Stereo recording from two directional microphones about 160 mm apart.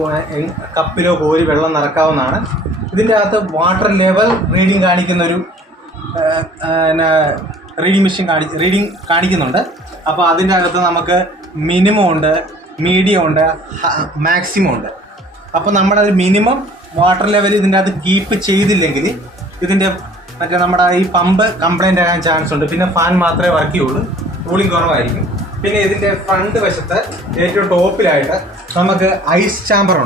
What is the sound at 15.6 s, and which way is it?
A man's voice, 50° right (ahead or behind).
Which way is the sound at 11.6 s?
35° right (ahead or behind).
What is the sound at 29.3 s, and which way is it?
Speech, 60° right (ahead or behind).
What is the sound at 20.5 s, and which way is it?
Speech, 25° right (ahead or behind).